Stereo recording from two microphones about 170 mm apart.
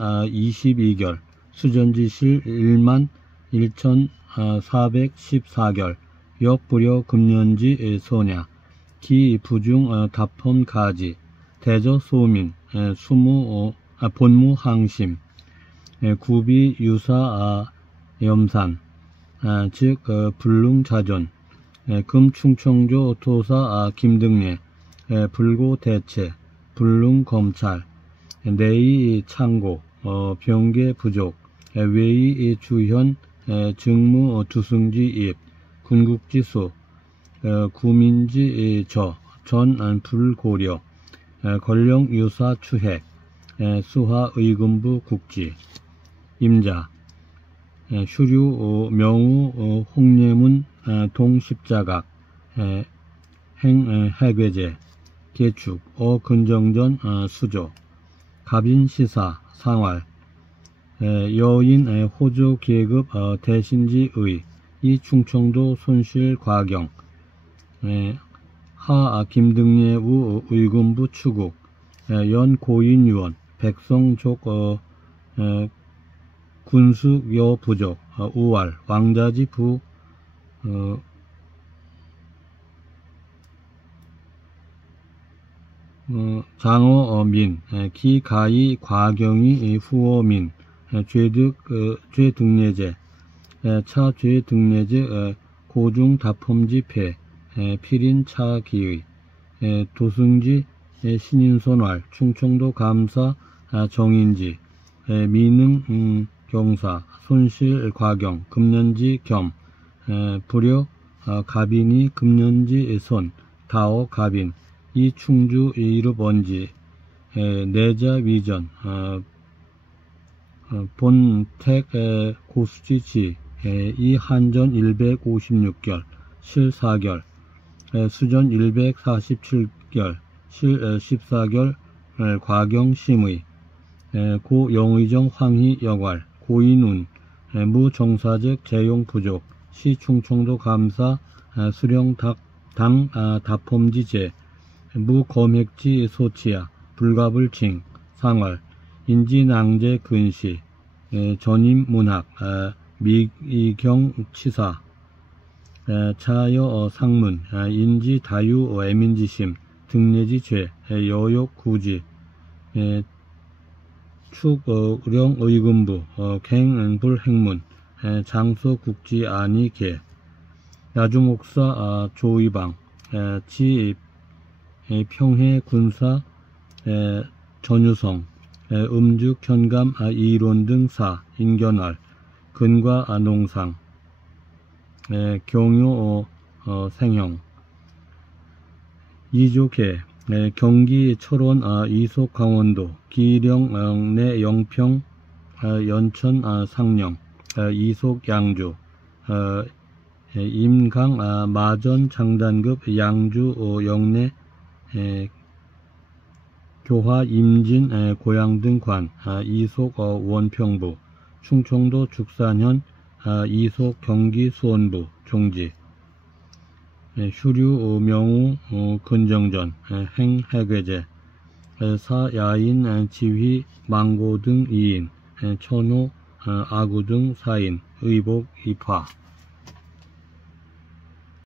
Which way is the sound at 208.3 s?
20° right (ahead or behind).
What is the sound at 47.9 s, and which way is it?
Speech, 10° right (ahead or behind).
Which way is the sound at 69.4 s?
10° right (ahead or behind).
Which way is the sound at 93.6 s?
10° right (ahead or behind).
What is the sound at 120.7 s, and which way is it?
Speech, 10° right (ahead or behind).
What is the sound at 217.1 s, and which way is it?
Speech, 20° right (ahead or behind).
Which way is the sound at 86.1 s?
10° right (ahead or behind).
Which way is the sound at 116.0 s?
10° right (ahead or behind).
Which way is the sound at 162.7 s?
10° right (ahead or behind).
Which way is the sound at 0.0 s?
5° right (ahead or behind).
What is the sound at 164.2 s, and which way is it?
Speech, 15° right (ahead or behind).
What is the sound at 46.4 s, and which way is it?
Speech, 10° right (ahead or behind).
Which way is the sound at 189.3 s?
15° right (ahead or behind).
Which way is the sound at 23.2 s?
5° right (ahead or behind).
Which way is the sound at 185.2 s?
15° right (ahead or behind).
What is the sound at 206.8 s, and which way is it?
Speech, 20° right (ahead or behind).